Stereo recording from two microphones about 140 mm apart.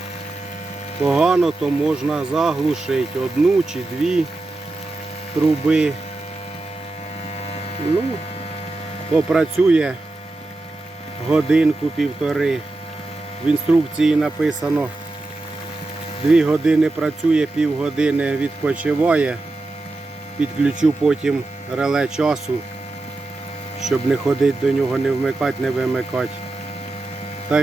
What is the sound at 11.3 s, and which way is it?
Speech, 5° right (ahead or behind).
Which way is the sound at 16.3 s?
5° right (ahead or behind).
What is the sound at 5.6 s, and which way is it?
Speech, 5° right (ahead or behind).